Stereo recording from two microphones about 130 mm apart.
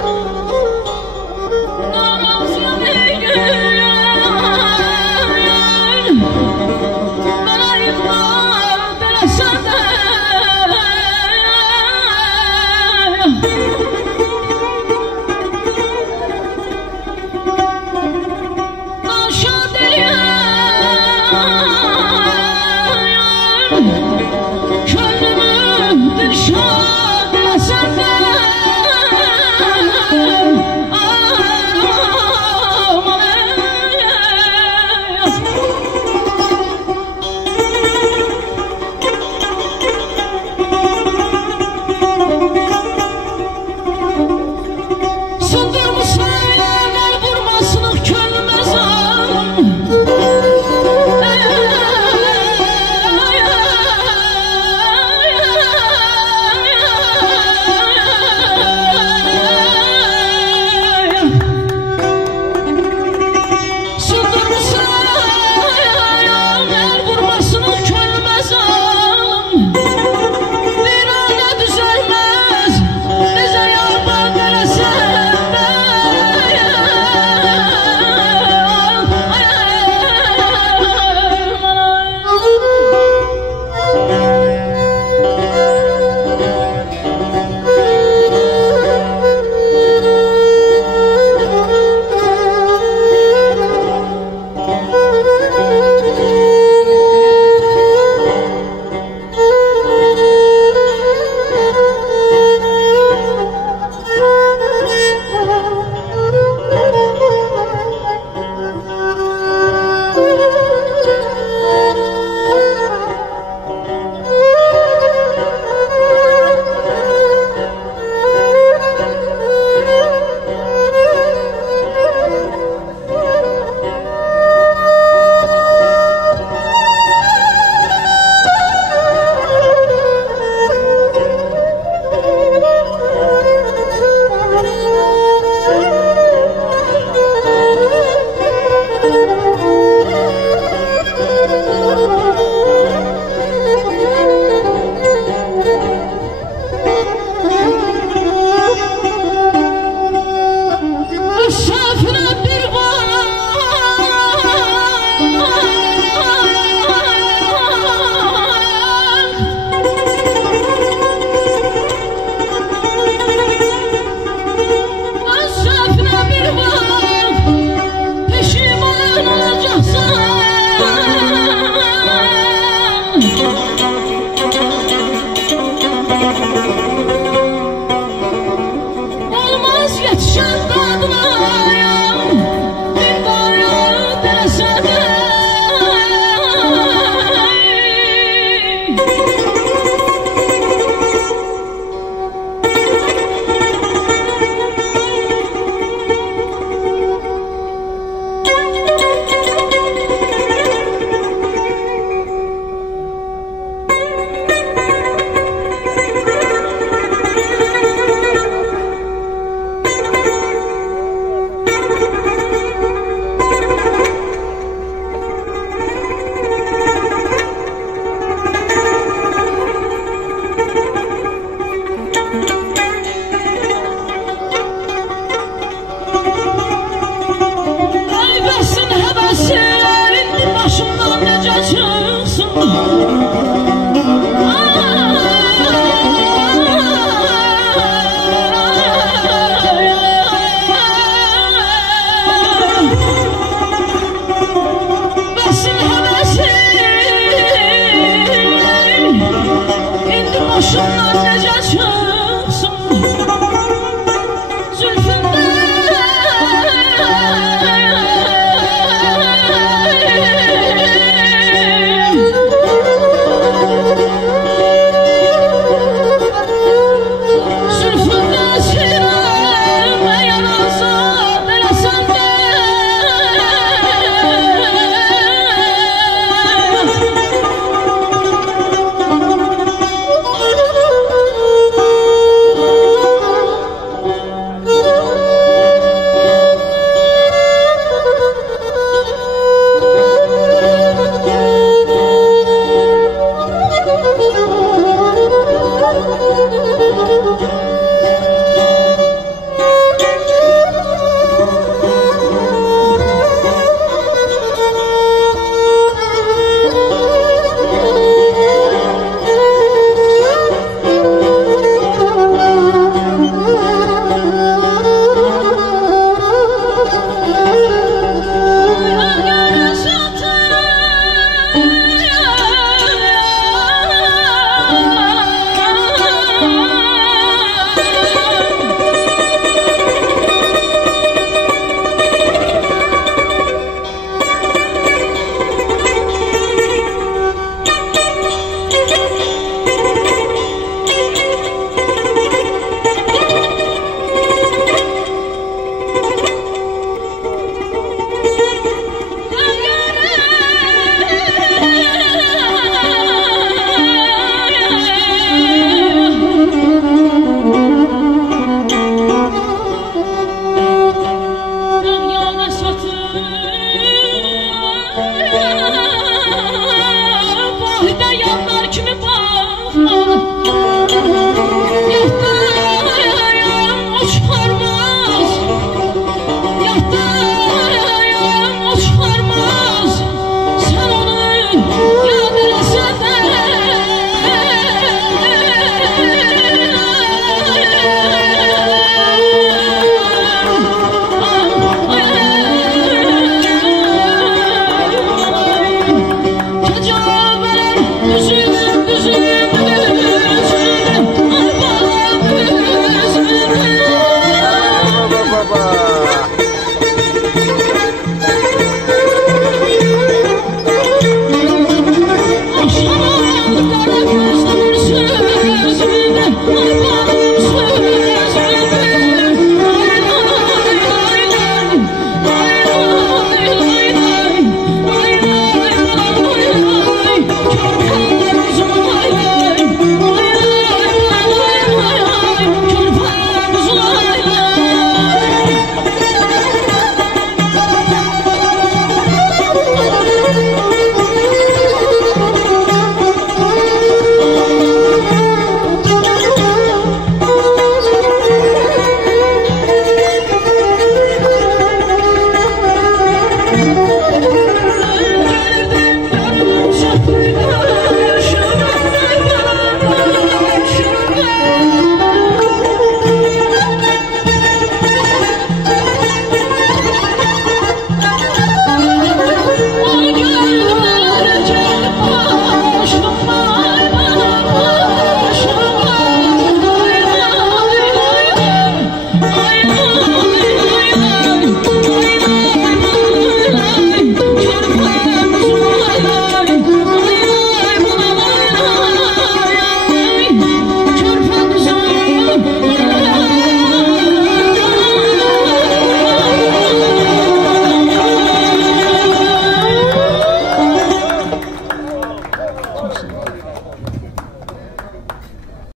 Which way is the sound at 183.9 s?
30° right (ahead or behind).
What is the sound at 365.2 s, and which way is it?
Music, 45° right (ahead or behind).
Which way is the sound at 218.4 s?
20° right (ahead or behind).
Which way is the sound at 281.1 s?
45° right (ahead or behind).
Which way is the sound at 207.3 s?
45° right (ahead or behind).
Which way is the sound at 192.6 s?
35° right (ahead or behind).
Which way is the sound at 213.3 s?
30° right (ahead or behind).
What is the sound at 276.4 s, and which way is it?
Music, 40° right (ahead or behind).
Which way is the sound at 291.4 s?
45° right (ahead or behind).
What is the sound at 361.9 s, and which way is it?
Music, 50° right (ahead or behind).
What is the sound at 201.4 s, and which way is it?
Music, 90° right.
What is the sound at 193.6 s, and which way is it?
Music, 40° right (ahead or behind).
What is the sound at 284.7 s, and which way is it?
Music, 45° right (ahead or behind).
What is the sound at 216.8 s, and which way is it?
Music, 20° right (ahead or behind).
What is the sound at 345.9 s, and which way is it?
Music, 50° right (ahead or behind).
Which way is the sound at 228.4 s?
15° right (ahead or behind).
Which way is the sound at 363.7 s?
50° right (ahead or behind).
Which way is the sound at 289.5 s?
40° right (ahead or behind).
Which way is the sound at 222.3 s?
65° right (ahead or behind).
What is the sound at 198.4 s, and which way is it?
Music, 35° right (ahead or behind).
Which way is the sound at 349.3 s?
45° right (ahead or behind).